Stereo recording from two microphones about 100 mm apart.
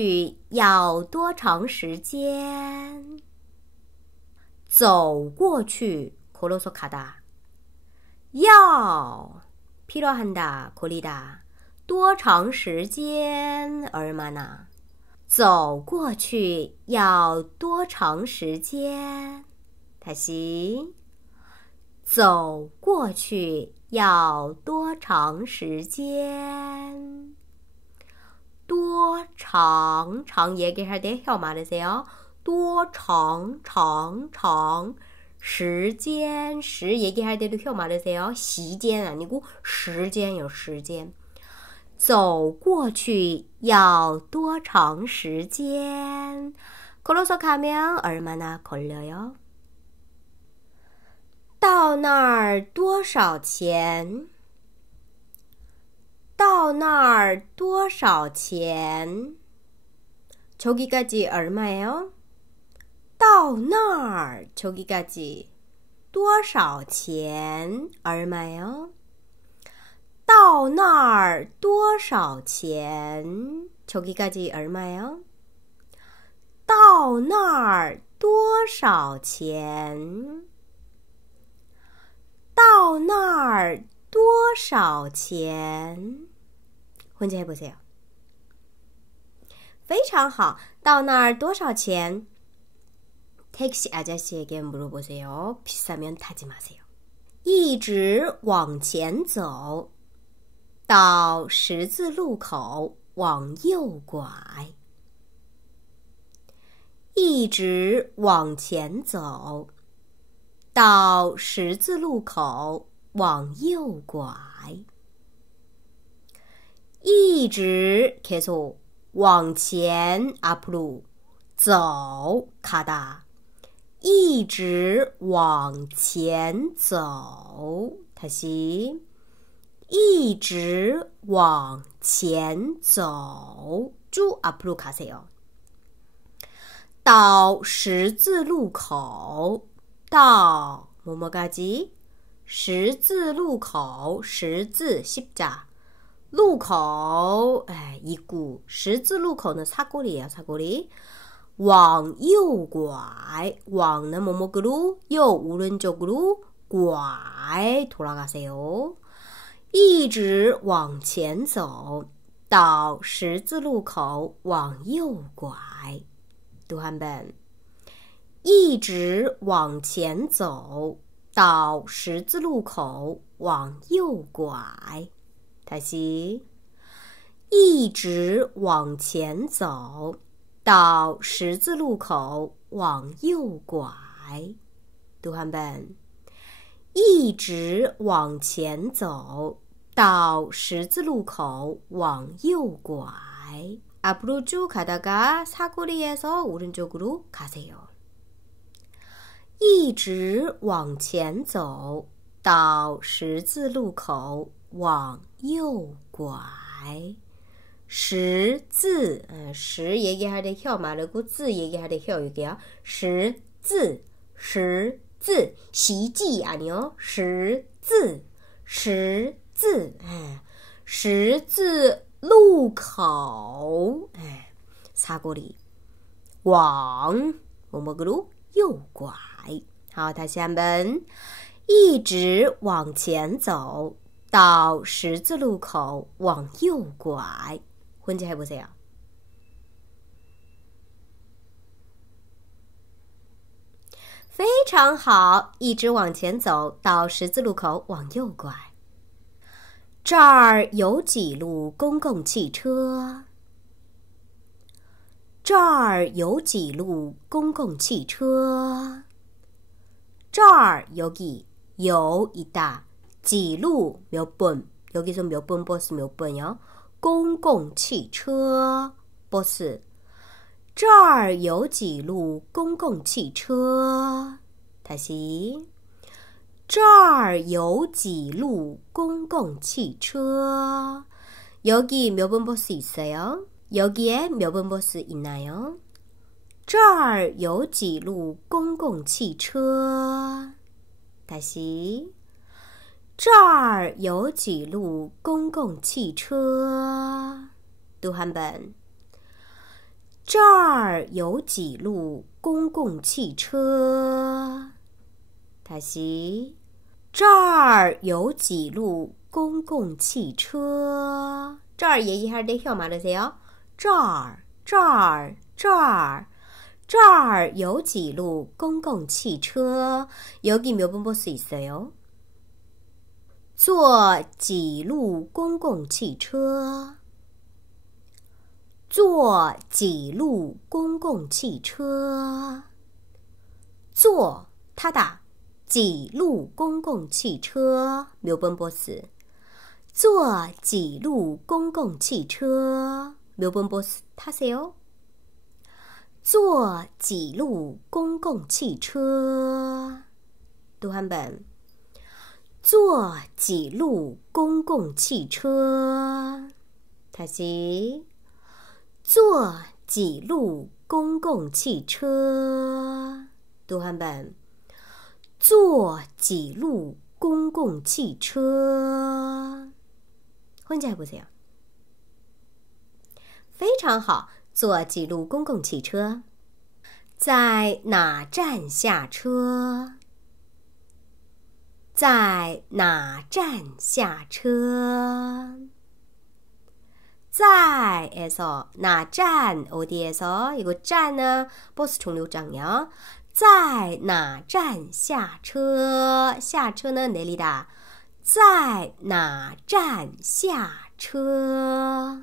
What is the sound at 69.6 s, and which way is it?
Whispering, 30° right (ahead or behind).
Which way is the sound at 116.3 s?
35° right (ahead or behind).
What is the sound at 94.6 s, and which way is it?
A woman's voice, 35° right (ahead or behind).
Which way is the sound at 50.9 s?
35° right (ahead or behind).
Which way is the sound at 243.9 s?
30° right (ahead or behind).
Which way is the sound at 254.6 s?
35° right (ahead or behind).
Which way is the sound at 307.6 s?
35° right (ahead or behind).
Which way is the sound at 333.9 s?
30° right (ahead or behind).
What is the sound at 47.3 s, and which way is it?
Speech, 25° right (ahead or behind).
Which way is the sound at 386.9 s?
35° right (ahead or behind).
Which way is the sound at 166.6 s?
35° right (ahead or behind).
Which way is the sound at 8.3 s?
25° right (ahead or behind).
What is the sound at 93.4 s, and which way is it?
A woman's voice, 30° right (ahead or behind).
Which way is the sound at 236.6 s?
35° right (ahead or behind).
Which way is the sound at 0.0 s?
25° right (ahead or behind).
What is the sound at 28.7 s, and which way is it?
Speech, 20° right (ahead or behind).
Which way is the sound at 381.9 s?
35° right (ahead or behind).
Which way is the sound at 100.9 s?
35° right (ahead or behind).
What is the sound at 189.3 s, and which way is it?
Speech, 35° right (ahead or behind).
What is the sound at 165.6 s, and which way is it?
Whispering, 35° right (ahead or behind).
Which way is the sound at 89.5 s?
35° right (ahead or behind).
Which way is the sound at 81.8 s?
35° right (ahead or behind).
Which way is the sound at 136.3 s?
35° right (ahead or behind).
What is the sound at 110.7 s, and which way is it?
A woman's voice, 35° right (ahead or behind).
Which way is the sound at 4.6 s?
25° right (ahead or behind).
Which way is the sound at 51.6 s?
35° right (ahead or behind).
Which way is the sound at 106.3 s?
35° right (ahead or behind).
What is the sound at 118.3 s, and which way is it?
Speech, 35° right (ahead or behind).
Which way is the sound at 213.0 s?
35° right (ahead or behind).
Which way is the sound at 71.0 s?
35° right (ahead or behind).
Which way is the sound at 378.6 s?
30° right (ahead or behind).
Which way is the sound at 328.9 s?
30° right (ahead or behind).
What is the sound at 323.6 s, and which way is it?
A woman's voice, 35° right (ahead or behind).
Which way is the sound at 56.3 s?
30° right (ahead or behind).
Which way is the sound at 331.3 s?
35° right (ahead or behind).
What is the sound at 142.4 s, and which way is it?
A woman's voice, 35° right (ahead or behind).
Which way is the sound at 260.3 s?
30° right (ahead or behind).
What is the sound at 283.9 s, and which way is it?
Speech, 35° right (ahead or behind).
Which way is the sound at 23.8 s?
25° right (ahead or behind).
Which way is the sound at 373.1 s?
35° right (ahead or behind).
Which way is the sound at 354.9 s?
35° right (ahead or behind).